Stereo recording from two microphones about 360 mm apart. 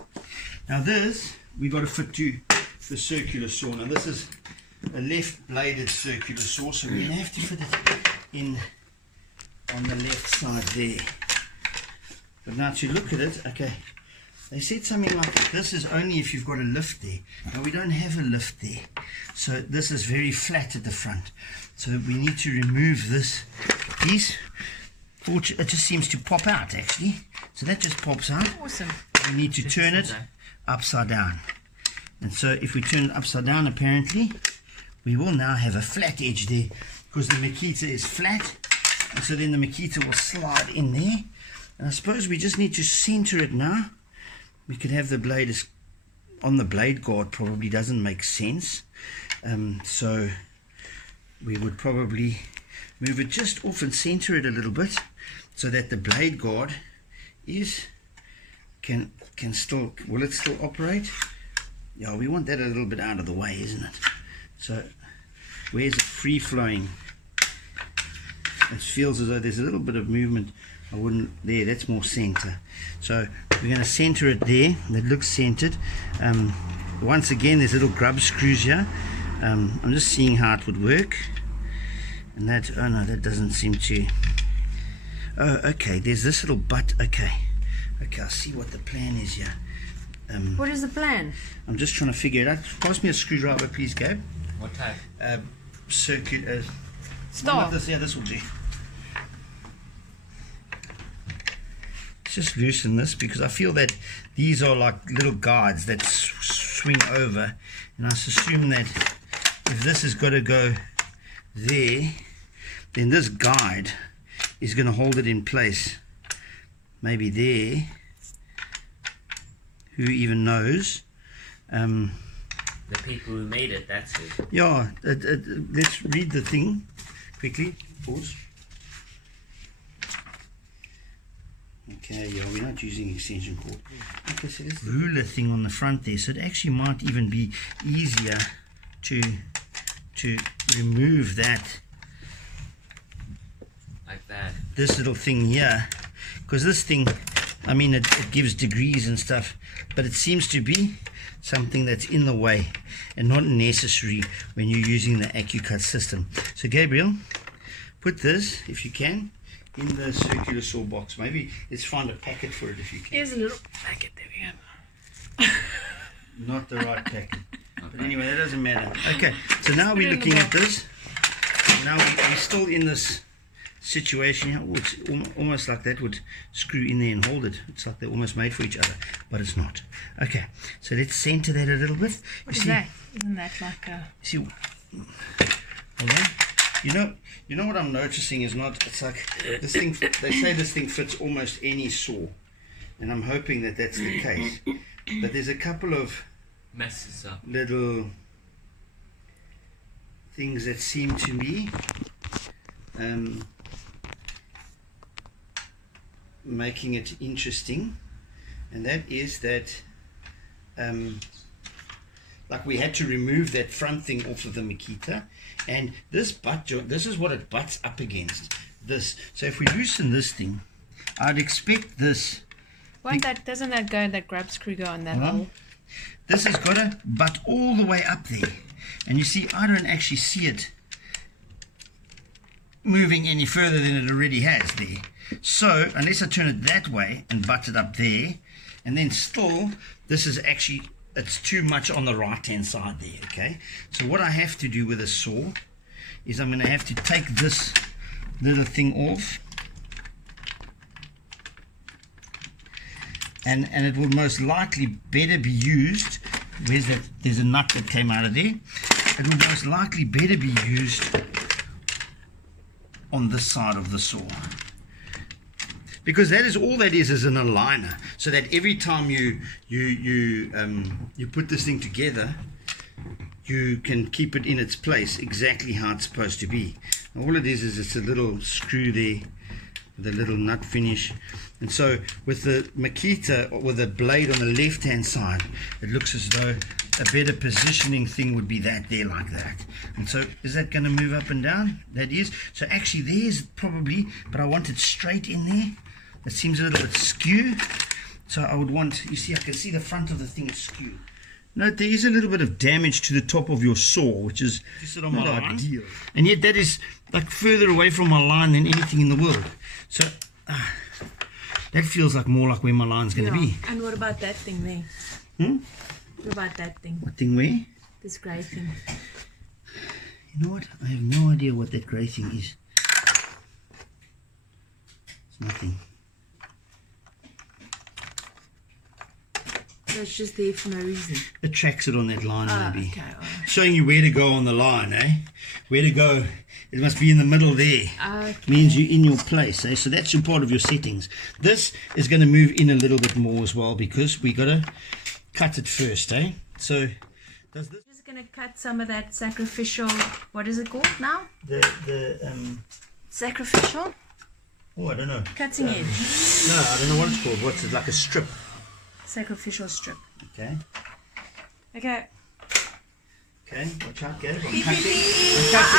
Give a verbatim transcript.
Now this we've got to fit to the circular saw. Now this is a left bladed circular saw, so we have to fit it in on the left side there. But now to look at it, okay, they said something like this is only if you've got a lift there. Now we don't have a lift there, so this is very flat at the front, so we need to remove this piece. It just seems to pop out actually, so that just pops out. Awesome. We need to turn it upside down, and so if we turn it upside down, apparently we will now have a flat edge there, because the Makita is flat, and so then the Makita will slide in there. And I suppose we just need to center it now. We could have the blade as on the blade guard, probably doesn't make sense, um, so we would probably move it just off and center it a little bit, so that the blade guard is can can still, will it still operate? Yeah, we want that a little bit out of the way, isn't it? So where's it free flowing? It feels as though there's a little bit of movement. I wouldn't, there, that's more center. So we're going to center it there. That looks centered. Um, once again, there's little grub screws here. Um, I'm just seeing how it would work. And that, oh no, that doesn't seem to. Oh, okay, there's this little butt. Okay, okay, I see what the plan is here. Um, what is the plan? I'm just trying to figure it out. Pass me a screwdriver, please, Gabe. What type? Uh, circular. Stop. This, yeah, this will do. Just loosen this, because I feel that these are like little guides that swing over, and I assume that if this has got to go there, then this guide is going to hold it in place, maybe there, who even knows. Um, the people who made it, that's it. Yeah, it, it, let's read the thing quickly. Pause. Okay, yeah, we're not using extension cord. Okay, so this ruler thing on the front there, so it actually might even be easier to to remove that, like that. This little thing here, because this thing, I mean, it, it gives degrees and stuff, but it seems to be something that's in the way and not necessary when you're using the AccuCut system. So Gabriel, put this, if you can, in the circular saw box. Maybe let's find a packet for it if you can. Here's a little packet, there we go. Not the right packet. But anyway, that doesn't matter. Okay, so now we're looking at this. Now we're still in this situation here. Oh, it's almost like that would screw in there and hold it. It's like they're almost made for each other, but it's not. Okay, so let's center that a little bit. What is that? Isn't that like a... See, hold on. You know, you know what I'm noticing is not, it's like this thing, they say this thing fits almost any saw, and I'm hoping that that's the case, but there's a couple of messes up little things that seem to me um, making it interesting, and that is that um, like we had to remove that front thing off of the Makita, and this butt joint, this is what it butts up against, this. So if we loosen this thing, I'd expect this. Why that doesn't that go that grab screw go on that well, hole? This has got to butt all the way up there, and you see I don't actually see it moving any further than it already has there. So unless I turn it that way and butt it up there, and then still this is actually, it's too much on the right hand side there. Okay, so what I have to do with a saw is I'm going to have to take this little thing off, and and it will most likely better be used, where's that, there's a nut that came out of there, it will most likely better be used on this side of the saw, because that is all that is is an aligner, so that every time you you you um, you put this thing together, you can keep it in its place exactly how it's supposed to be. And all it is is it's a little screw there with a little nut finish, and so with the Makita, with the blade on the left hand side, it looks as though a better positioning thing would be that there, like that. And so is that going to move up and down? That is. So actually there's probably, but I want it straight in there. That seems a little bit skew, so I would want, you see I can see the front of the thing is skewed. Note there is a little bit of damage to the top of your saw, which is not ideal, and yet that is like further away from my line than anything in the world. So uh, that feels like more like where my line's going to yeah. be. And what about that thing there? Hmm? What about that thing? What thing where? This grey thing. You know what? I have no idea what that grey thing is. It's nothing. So it's just there for no reason. It tracks it on that line, oh, maybe. Okay, right. Showing you where to go on the line, eh? Where to go. It must be in the middle there. Okay. Means you're in your place, eh? So that's your part of your settings. This is going to move in a little bit more as well, because we got to cut it first, eh? So does this? I'm just going to cut some of that sacrificial. What is it called now? The the um. Sacrificial. Oh, I don't know. Cutting um, edge. No, I don't know what it's called. What's it, like a strip? Sacrificial strip. Okay. Okay. Okay. Watch out, guys. I'm cutting. I'm cutting.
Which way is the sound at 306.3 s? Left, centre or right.
Left.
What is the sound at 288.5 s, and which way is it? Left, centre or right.
Speech, left.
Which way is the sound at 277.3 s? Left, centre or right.
Left.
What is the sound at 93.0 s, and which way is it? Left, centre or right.
Speech, left.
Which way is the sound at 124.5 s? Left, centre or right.
Left.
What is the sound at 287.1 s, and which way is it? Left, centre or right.
Speech, left.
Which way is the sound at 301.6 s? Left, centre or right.
Left.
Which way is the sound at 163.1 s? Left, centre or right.
Centre.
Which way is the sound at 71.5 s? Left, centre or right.
Left.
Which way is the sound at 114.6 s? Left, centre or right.
Left.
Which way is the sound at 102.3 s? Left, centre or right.
Left.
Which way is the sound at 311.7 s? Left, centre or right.
Left.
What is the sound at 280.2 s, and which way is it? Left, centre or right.
Speech, left.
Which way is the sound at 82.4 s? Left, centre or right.
Left.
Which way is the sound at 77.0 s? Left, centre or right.
Left.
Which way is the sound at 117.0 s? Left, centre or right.
Left.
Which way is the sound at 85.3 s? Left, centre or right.
Left.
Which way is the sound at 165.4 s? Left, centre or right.
Centre.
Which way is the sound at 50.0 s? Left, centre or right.
Left.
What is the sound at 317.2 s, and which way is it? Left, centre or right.
Speech, left.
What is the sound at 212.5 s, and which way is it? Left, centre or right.
Speech, centre.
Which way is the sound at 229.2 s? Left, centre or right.
Left.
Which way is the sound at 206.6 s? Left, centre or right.
Centre.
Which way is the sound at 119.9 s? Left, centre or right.
Left.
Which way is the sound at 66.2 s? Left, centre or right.
Left.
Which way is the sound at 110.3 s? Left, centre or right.
Left.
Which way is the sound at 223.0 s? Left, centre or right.
Centre.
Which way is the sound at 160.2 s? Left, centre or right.
Left.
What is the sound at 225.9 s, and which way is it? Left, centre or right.
Speech, left.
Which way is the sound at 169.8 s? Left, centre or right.
Left.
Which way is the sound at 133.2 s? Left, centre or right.
Left.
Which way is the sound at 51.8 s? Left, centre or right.
Left.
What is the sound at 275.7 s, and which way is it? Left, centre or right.
Speech, left.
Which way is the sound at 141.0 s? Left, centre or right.
Left.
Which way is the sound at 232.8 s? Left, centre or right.
Left.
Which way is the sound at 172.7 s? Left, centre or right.
Left.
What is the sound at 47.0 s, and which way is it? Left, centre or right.
Speech, left.